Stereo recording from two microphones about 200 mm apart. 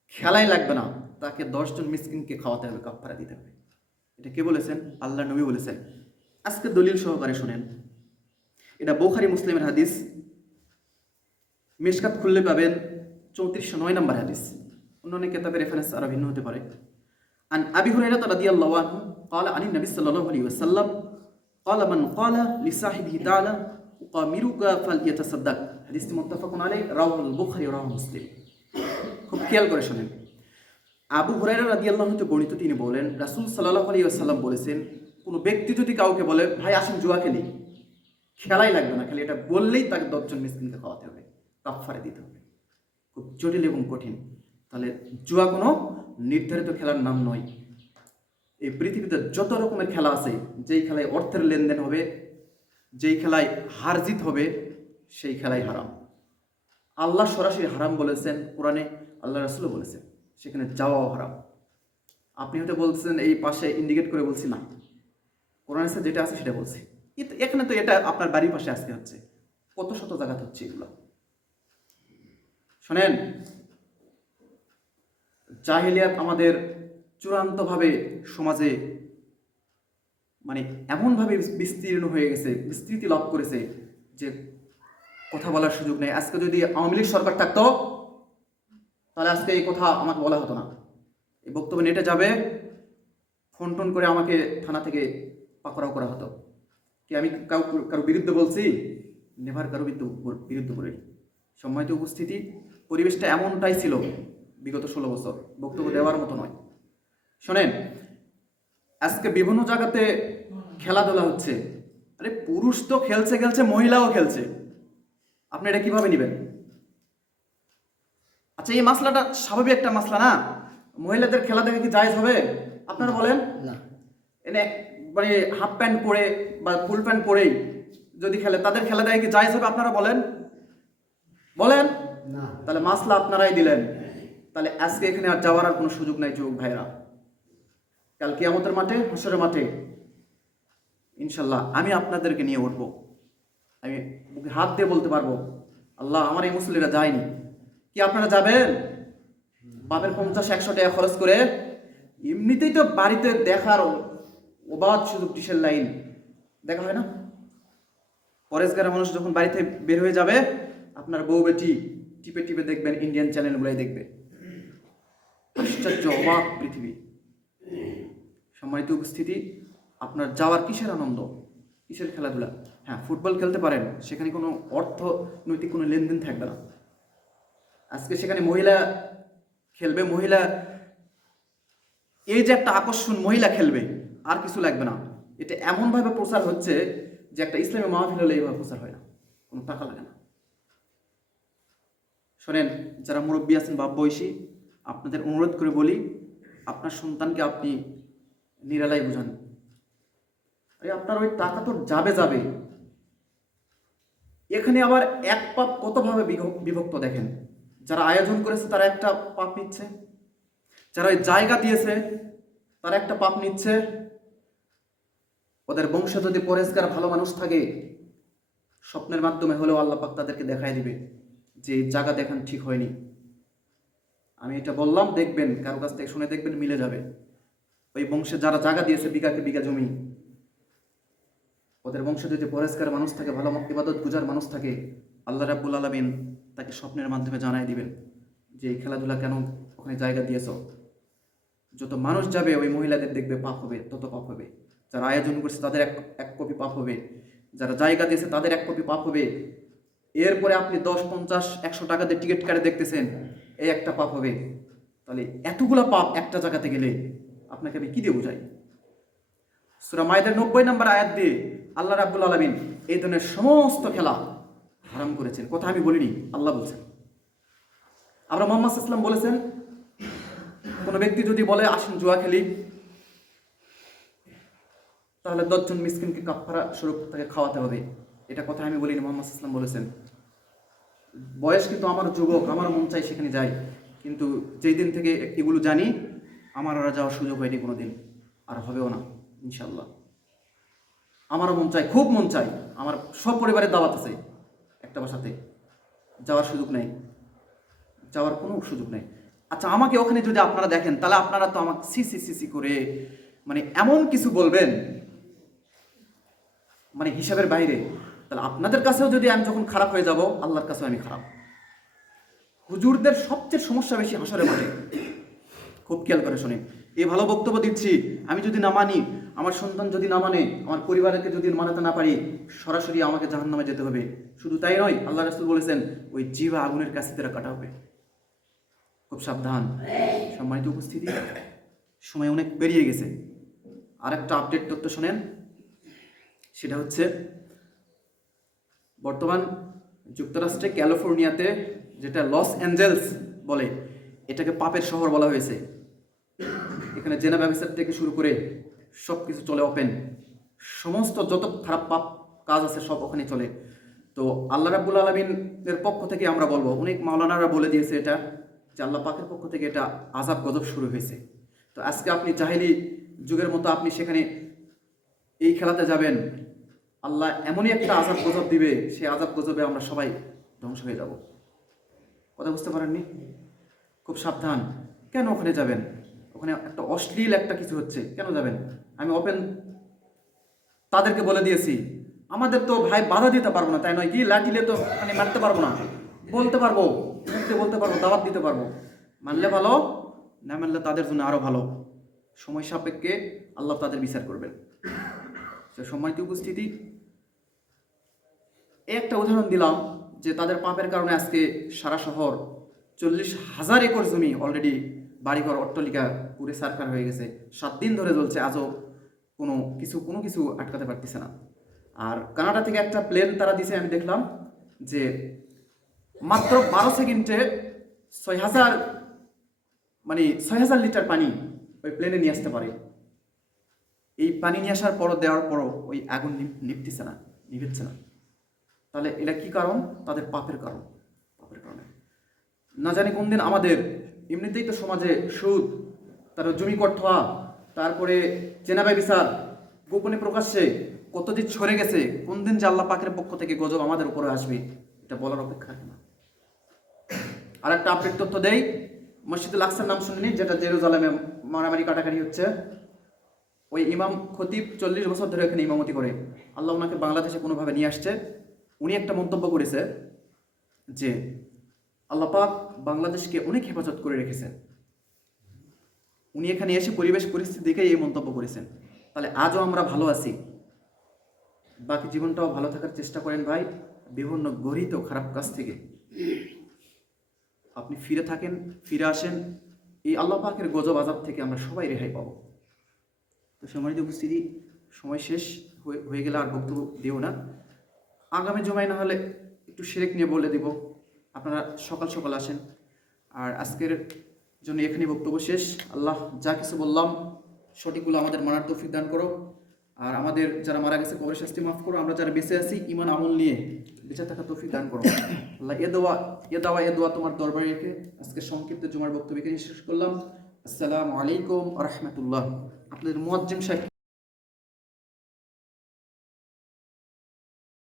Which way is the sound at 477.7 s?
10° left (ahead or behind).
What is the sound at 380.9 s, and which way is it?
A man's voice, 10° left (ahead or behind).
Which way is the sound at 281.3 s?
10° left (ahead or behind).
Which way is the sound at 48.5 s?
10° left (ahead or behind).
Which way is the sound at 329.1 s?
10° left (ahead or behind).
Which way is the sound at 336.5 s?
5° left (ahead or behind).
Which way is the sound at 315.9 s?
10° left (ahead or behind).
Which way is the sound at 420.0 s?
5° left (ahead or behind).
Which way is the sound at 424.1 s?
10° left (ahead or behind).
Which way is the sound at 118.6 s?
5° left (ahead or behind).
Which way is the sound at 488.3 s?
5° left (ahead or behind).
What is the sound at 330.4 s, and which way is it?
Speech, 10° left (ahead or behind).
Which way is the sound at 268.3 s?
10° left (ahead or behind).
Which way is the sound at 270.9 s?
10° left (ahead or behind).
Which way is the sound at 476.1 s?
45° right (ahead or behind).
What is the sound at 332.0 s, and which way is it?
A man's voice, centre (ahead or behind).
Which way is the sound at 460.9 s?
5° left (ahead or behind).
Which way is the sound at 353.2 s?
10° left (ahead or behind).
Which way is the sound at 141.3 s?
10° left (ahead or behind).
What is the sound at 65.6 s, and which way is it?
A man's voice, 10° left (ahead or behind).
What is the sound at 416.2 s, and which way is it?
Speech, 10° left (ahead or behind).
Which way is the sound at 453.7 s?
10° left (ahead or behind).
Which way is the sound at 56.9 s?
10° left (ahead or behind).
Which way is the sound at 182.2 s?
5° left (ahead or behind).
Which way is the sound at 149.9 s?
10° left (ahead or behind).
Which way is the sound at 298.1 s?
10° left (ahead or behind).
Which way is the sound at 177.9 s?
10° left (ahead or behind).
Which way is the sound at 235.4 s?
5° left (ahead or behind).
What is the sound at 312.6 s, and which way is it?
A man's voice, 10° left (ahead or behind).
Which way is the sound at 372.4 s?
10° left (ahead or behind).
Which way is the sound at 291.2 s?
10° left (ahead or behind).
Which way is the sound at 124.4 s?
10° left (ahead or behind).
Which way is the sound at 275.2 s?
10° left (ahead or behind).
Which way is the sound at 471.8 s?
10° left (ahead or behind).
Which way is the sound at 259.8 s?
10° left (ahead or behind).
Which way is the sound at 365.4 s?
10° left (ahead or behind).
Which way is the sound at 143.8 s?
5° left (ahead or behind).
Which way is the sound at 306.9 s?
10° left (ahead or behind).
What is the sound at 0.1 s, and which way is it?
A man's voice, 10° left (ahead or behind).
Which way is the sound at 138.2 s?
10° left (ahead or behind).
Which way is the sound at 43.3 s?
10° left (ahead or behind).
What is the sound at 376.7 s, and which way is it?
A man's voice, 10° left (ahead or behind).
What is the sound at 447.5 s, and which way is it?
Speech, 10° left (ahead or behind).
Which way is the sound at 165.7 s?
10° left (ahead or behind).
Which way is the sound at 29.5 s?
5° left (ahead or behind).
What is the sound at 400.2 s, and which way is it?
Speech, 5° left (ahead or behind).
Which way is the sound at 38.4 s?
10° left (ahead or behind).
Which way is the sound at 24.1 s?
5° left (ahead or behind).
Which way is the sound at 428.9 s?
10° left (ahead or behind).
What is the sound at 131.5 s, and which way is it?
A man's voice, 10° left (ahead or behind).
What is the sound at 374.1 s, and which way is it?
Speech, 10° left (ahead or behind).